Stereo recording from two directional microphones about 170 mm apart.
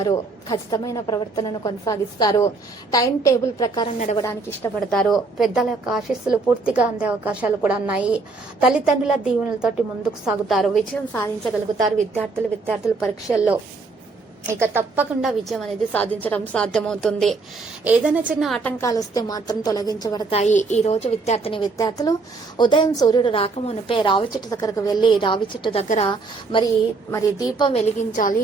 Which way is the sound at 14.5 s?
15° right (ahead or behind).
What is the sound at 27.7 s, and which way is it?
A woman's voice, 45° left (ahead or behind).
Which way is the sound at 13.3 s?
10° right (ahead or behind).